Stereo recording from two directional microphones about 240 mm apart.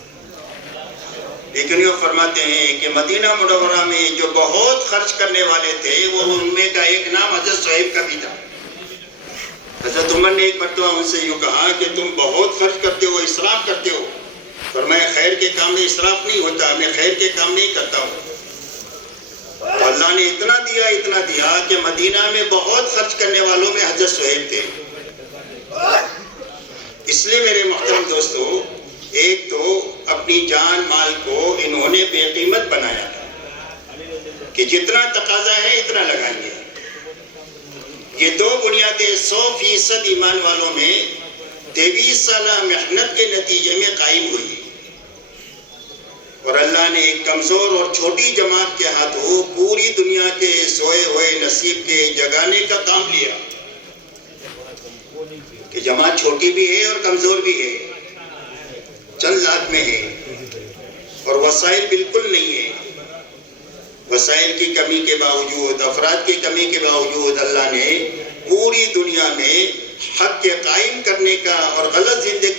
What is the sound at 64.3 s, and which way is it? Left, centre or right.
A man's voice, right.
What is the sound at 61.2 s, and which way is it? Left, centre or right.
A man's voice, right.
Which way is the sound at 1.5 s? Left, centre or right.
Right.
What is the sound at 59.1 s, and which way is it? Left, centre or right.
A man's voice, right.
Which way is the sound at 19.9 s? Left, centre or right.
Right.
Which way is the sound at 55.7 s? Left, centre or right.
Right.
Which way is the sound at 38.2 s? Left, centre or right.
Right.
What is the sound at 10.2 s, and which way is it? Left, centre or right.
A man's voice, right.